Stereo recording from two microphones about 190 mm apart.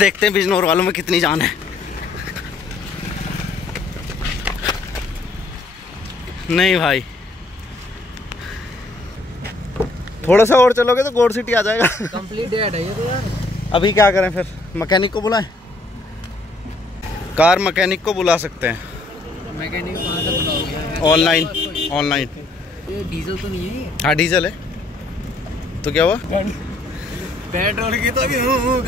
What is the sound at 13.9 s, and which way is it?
Speech, 15° left (ahead or behind).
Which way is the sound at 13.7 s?
25° left (ahead or behind).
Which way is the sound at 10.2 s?
10° left (ahead or behind).